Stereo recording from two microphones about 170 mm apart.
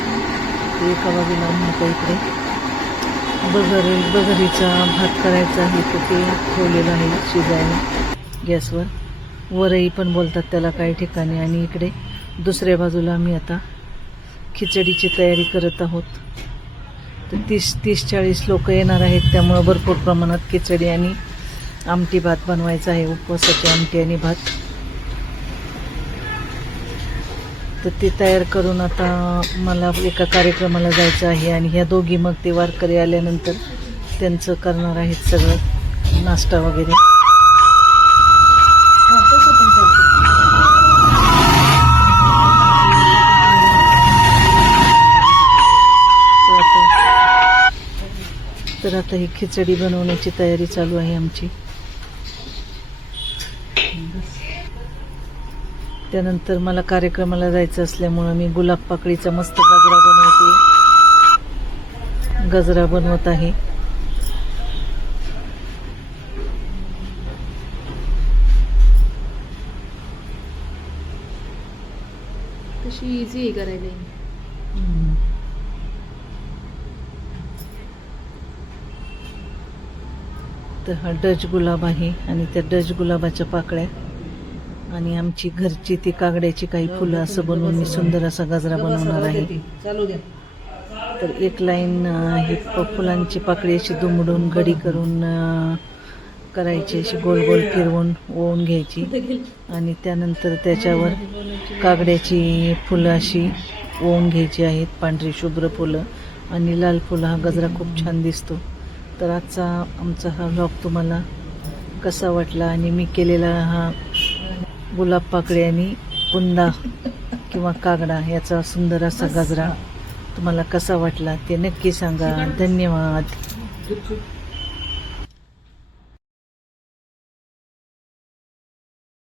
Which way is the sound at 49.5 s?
5° right (ahead or behind).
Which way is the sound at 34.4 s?
Centre (ahead or behind).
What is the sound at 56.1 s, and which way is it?
Speech, 5° right (ahead or behind).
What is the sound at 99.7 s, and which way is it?
Speech, 10° right (ahead or behind).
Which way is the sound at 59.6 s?
15° left (ahead or behind).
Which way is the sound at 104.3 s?
5° right (ahead or behind).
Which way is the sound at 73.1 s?
Centre (ahead or behind).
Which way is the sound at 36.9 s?
15° left (ahead or behind).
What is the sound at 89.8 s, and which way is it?
A man's voice, 50° right (ahead or behind).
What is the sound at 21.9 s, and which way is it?
Speech, 5° right (ahead or behind).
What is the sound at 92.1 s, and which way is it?
Speech, 5° right (ahead or behind).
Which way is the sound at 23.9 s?
15° right (ahead or behind).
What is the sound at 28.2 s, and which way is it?
Speech, centre (ahead or behind).